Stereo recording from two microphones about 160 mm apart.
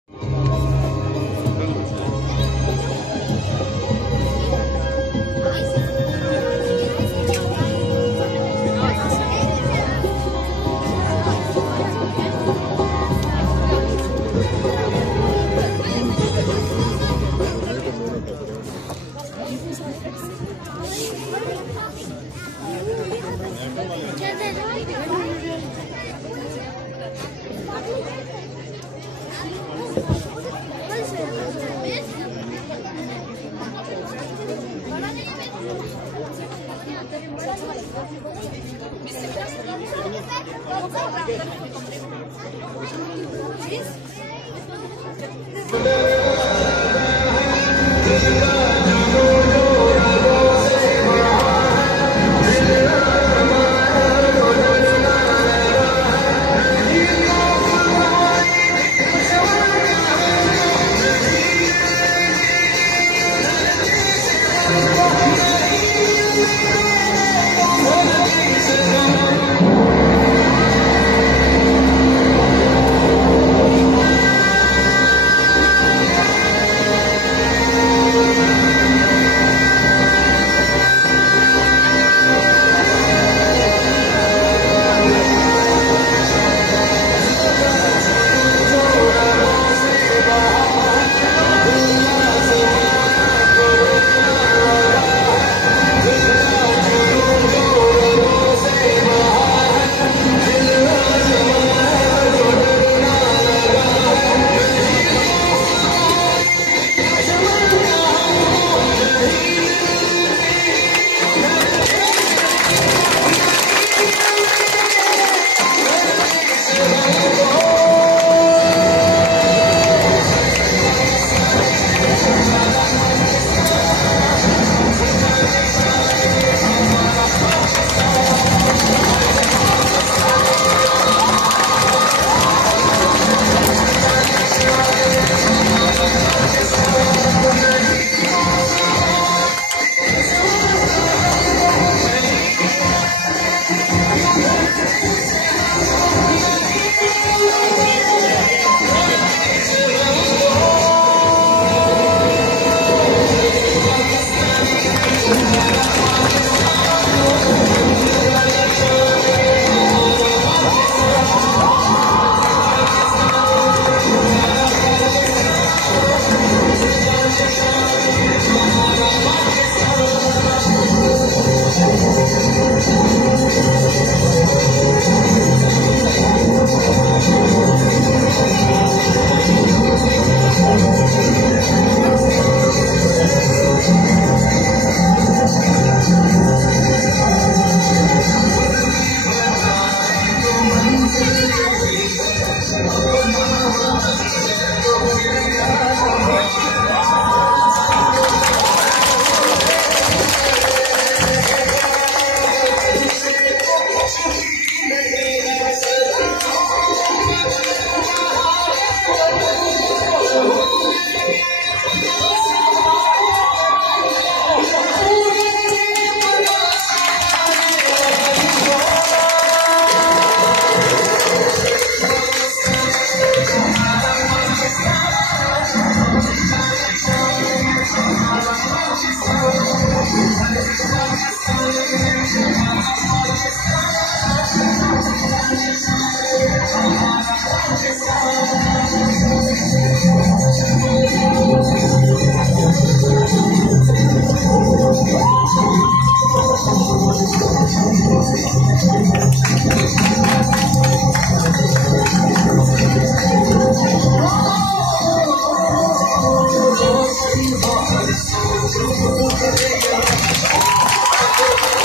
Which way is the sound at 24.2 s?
80° right.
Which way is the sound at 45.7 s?
30° left (ahead or behind).